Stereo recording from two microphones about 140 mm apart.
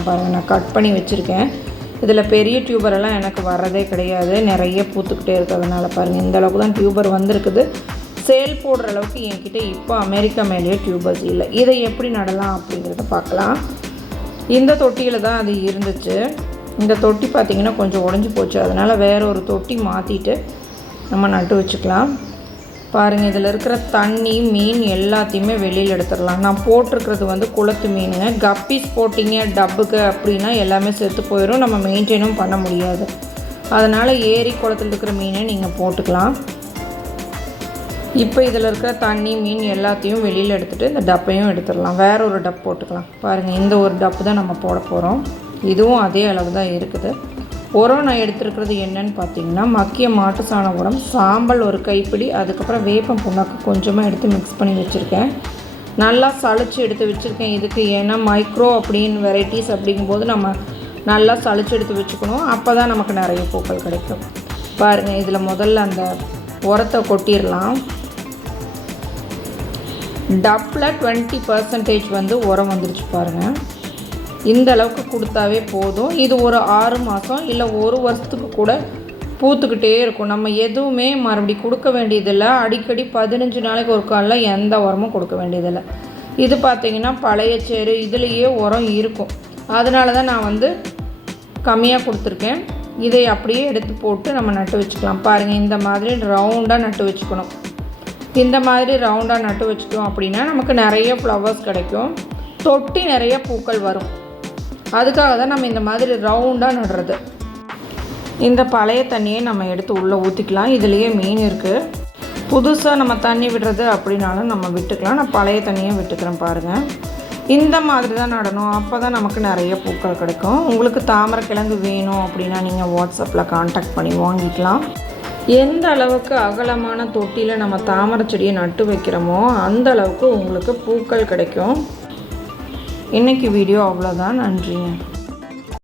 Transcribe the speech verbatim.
பாருங்கள், நான் கட் பண்ணி வச்சுருக்கேன். இதில் பெரிய டியூபரெல்லாம் எனக்கு வரதே கிடையாது, நிறைய பூத்துக்கிட்டே இருக்கிறதுனால. பாருங்கள், இந்த அளவுக்கு தான் டியூபர் வந்திருக்குது. சேல் போடுற அளவுக்கு என்கிட்ட இப்போ அமெரிக்கா மேலேயே டியூபர்ஸ் இல்லை. இதை எப்படி நடலாம் அப்படிங்கிறத பார்க்கலாம். இந்த தொட்டியில் தான் அது இருந்துச்சு. இந்த தொட்டி பார்த்திங்கன்னா கொஞ்சம் உடஞ்சி போச்சு, அதனால் வேறு ஒரு தொட்டி மாற்றிட்டு நம்ம நட்டு வச்சுக்கலாம். பாருங்கள், இதில் இருக்கிற தண்ணி மீன் எல்லாத்தையுமே வெளியில் எடுத்துடலாம். நான் போட்டிருக்கிறது வந்து குளத்து மீனுங்க. கப்பீஸ் போட்டிங்க டப்புக்கு அப்படின்னா எல்லாமே செத்து போயிடும், நம்ம மெயின்டைனும் பண்ண முடியாது. அதனால் ஏரி குளத்தில் இருக்கிற மீனை நீங்கள் போட்டுக்கலாம். இப்போ இதில் இருக்கிற தண்ணி மீன் எல்லாத்தையும் வெளியில் எடுத்துகிட்டு இந்த டப்பையும் எடுத்துடலாம். வேறு ஒரு டப் போட்டுக்கலாம். பாருங்கள், இந்த ஒரு டப்பு தான் நம்ம போட போகிறோம். இதுவும் அதே அளவு தான் இருக்குது. உரம் நான் எடுத்துருக்கிறது என்னன்னு பார்த்தீங்கன்னா, மக்கிய மாட்டு சாண உரம், சாம்பல் ஒரு கைப்பிடி, அதுக்கப்புறம் வேப்பம் புண்ணாக்கு கொஞ்சமாக எடுத்து மிக்ஸ் பண்ணி வச்சுருக்கேன். நல்லா சளிச்சு எடுத்து வச்சுருக்கேன் இதுக்கு. ஏன்னா மைக்ரோ அப்படின்னு வெரைட்டிஸ் அப்படிங்கும்போது நம்ம நல்லா சளிச்சு எடுத்து வச்சுக்கணும், அப்போ தான் நமக்கு நிறைய பூக்கள் கிடைக்கும். பாருங்கள், இதில் முதல்ல அந்த உரத்தை கொட்டிடலாம். டப்பில் டுவெண்ட்டி பர்சன்டேஜ் வந்து உரம் வந்துருச்சு பாருங்கள். இந்த அளவுக்கு கொடுத்தாவே போதும். இது ஒரு ஆறு மாதம் இல்லை ஒரு வருஷத்துக்கு கூட பூத்துக்கிட்டே இருக்கும். நம்ம எதுவுமே மறுபடி கொடுக்க வேண்டியதில்லை. அடிக்கடி பதினஞ்சு நாளைக்கு ஒரு காலில் எந்த உரமும் கொடுக்க வேண்டியதில்லை. இது பார்த்திங்கன்னா பழைய சேரு, இதுலேயே உரம் இருக்கும். அதனால தான் நான் வந்து கம்மியாக கொடுத்துருக்கேன். இதை அப்படியே எடுத்து போட்டு நம்ம நட்டு வச்சுக்கலாம். பாருங்கள், இந்த மாதிரி ரவுண்டாக நட்டு வச்சுக்கணும். இந்த மாதிரி ரவுண்டாக நட்டு வச்சுட்டோம் அப்படின்னா நமக்கு நிறைய ஃப்ளவர்ஸ் கிடைக்கும், தொட்டி நிறைய பூக்கள் வரும். அதுக்காக தான் நம்ம இந்த மாதிரி ரவுண்டாக நடுறது. இந்த பழைய தண்ணியை நம்ம எடுத்து உள்ளே ஊற்றிக்கலாம். இதுலேயே மீன் இருக்குது. புதுசாக நம்ம தண்ணி விடுறது அப்படின்னாலும் நம்ம விட்டுக்கலாம். நான் பழைய தண்ணியை விட்டுக்கிறேன். பாருங்கள், இந்த மாதிரி தான் நடணும், அப்போ தான் நமக்கு நிறைய பூக்கள் கிடைக்கும். உங்களுக்கு தாமரை கிழங்கு வேணும் அப்படின்னா நீங்கள் வாட்ஸ்அப்பில் கான்டாக்ட் பண்ணி வாங்கிக்கலாம். எந்த அளவுக்கு அகலமான தொட்டியில் நம்ம தாமரை செடியை நட்டு வைக்கிறோமோ அந்த அளவுக்கு உங்களுக்கு பூக்கள் கிடைக்கும். இன்றைக்கி வீடியோ அவ்வளோதான். நன்றிங்க.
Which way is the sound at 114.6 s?
Centre (ahead or behind).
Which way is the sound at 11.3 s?
20° left (ahead or behind).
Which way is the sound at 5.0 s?
10° left (ahead or behind).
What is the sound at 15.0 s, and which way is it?
Speech, 15° left (ahead or behind).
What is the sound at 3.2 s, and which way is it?
Music, centre (ahead or behind).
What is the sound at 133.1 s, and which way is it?
Speech, 10° left (ahead or behind).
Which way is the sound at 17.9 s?
Centre (ahead or behind).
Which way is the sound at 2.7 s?
5° left (ahead or behind).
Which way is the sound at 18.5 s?
10° left (ahead or behind).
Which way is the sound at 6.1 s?
15° left (ahead or behind).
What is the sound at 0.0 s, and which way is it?
Music, centre (ahead or behind).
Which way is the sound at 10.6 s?
Centre (ahead or behind).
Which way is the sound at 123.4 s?
15° left (ahead or behind).